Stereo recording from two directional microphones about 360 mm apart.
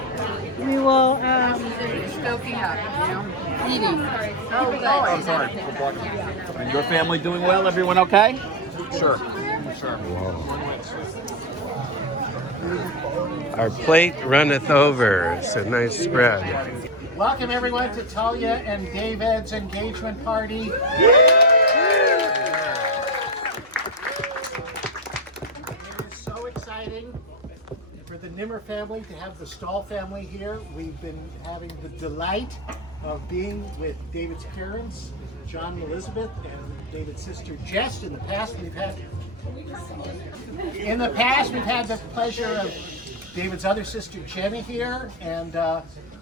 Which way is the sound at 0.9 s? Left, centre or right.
Centre.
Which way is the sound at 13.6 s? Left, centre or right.
Centre.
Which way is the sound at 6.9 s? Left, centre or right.
Centre.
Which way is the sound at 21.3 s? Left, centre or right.
Left.